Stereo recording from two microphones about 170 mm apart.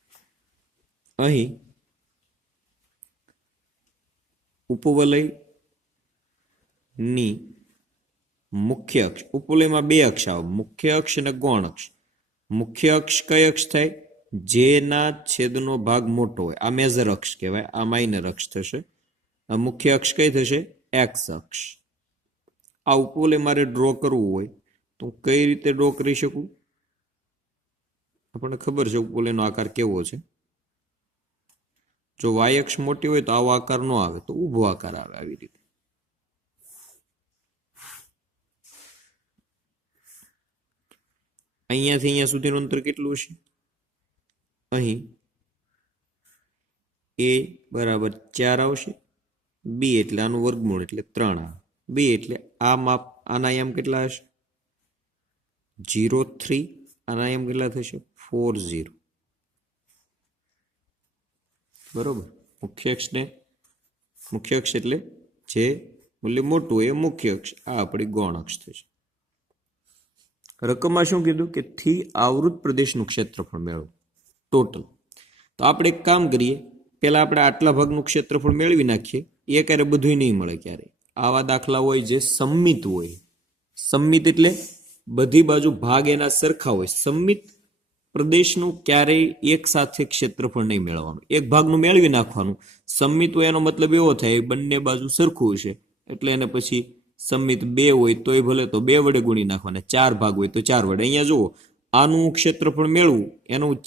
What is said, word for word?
અહીં ઉપવલયની મુખ્ય અક્ષ, ઉપવલયમાં બે અક્ષ આવે, મુખ્ય અક્ષ અને ગૌણ અક્ષ. મુખ્ય અક્ષ કઈ અક્ષ થાય? જેના છેદનો ભાગ મોટો હોય, આ મેજર અક્ષ કહેવાય, આ માઇનર અક્ષ થશે. આ મુખ્ય અક્ષ કઈ થશે? એક્સ અક્ષ. આ ઉપવલય મારે ડ્રો કરવું હોય તો કઈ રીતે ડ્રો કરી શકું? આપણને ખબર છે ઉપવલયનો આકાર કેવો છે. જો વાય અક્ષ મોટી હોય તો આવો આકાર ન આવે, તો ઊભો આકાર આવે આવી રીતે. અહીંયાથી અહીંયા સુધીનું અંતર કેટલું છે? અહીં એ બરાબર ચાર આવશે, બી એટલે આનું વર્ગમૂળ એટલે ત્રણ આવે, બી એટલે આ માપ આના આયામ કેટલા હશે? Zero three. આના આયામ કેટલા થશે? Four zero. બરોબર. મુખ્ય અક્ષને મુખ્ય અક્ષ એટલે જે મૂલ્ય મોટું હોય એ મુખ્ય અક્ષ, આ આપણી ગૌણ અક્ષ થશે. રકમમાં શું કીધું કે થી આવૃત પ્રદેશનું ક્ષેત્રફળ મેળવો ટોટલ. તો આપણે એક કામ કરીએ, પહેલા આપણે આટલા ભાગનું ક્ષેત્રફળ મેળવી નાખીએ. એ ક્યારે બધું નહીં મળે, ક્યારે આવા દાખલા હોય જે સંમિત હોય. સંમિત એટલે બધી બાજુ ભાગ એના સરખા હોય. સંમિત પ્રદેશનું ક્યારેય એક સાથે ક્ષેત્રફળ નહીં મેળવવાનું, એક ભાગનું મેળવી નાખવાનું. સંમિત હોય એનો મતલબ એવો થાય બંને બાજુ સરખું છે, એટલે એને પછી સંમિત બે હોય તોય ભલે તો બે વડે ગુણી નાખવાના, ચાર ભાગ હોય તો ચાર વડે. અહીંયા જુઓ, આનું ક્ષેત્રફળ મેળવું એનું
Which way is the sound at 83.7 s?
25° right (ahead or behind).